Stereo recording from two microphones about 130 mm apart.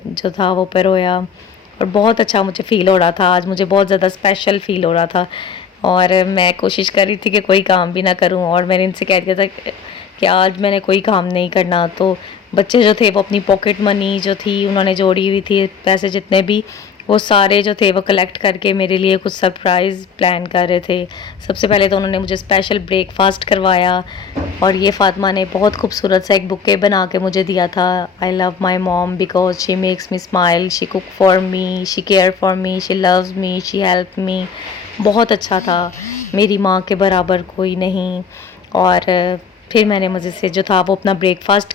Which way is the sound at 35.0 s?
35° left (ahead or behind).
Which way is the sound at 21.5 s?
40° left (ahead or behind).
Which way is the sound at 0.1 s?
35° left (ahead or behind).